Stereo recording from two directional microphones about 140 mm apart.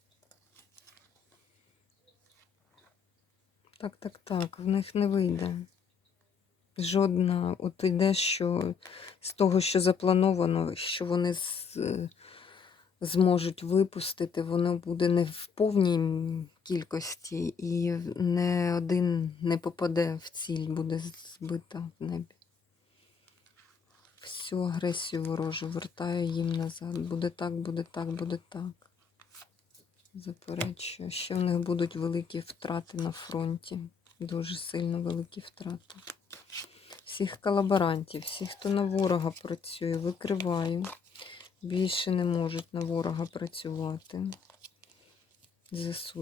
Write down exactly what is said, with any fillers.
Так, так, так, в них не вийде. Жодна, от іде, що з того, що заплановано, що вони з, зможуть випустити, воно буде не в повній кількості і не один не попаде в ціль, буде збита в небі. Всю агресію ворожу вертаю їм назад. Буде так, буде так, буде так. Заперечую. Ще в них будуть великі втрати на фронті. Дуже сильно великі втрати. Всіх колаборантів, всіх, хто на ворога працює, викриваю. Більше не можуть на ворога працювати. ЗСУ.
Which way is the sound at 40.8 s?
15° left (ahead or behind).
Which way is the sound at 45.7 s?
40° left (ahead or behind).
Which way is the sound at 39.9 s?
30° left (ahead or behind).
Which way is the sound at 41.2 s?
35° left (ahead or behind).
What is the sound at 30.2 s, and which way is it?
Speech, 45° left (ahead or behind).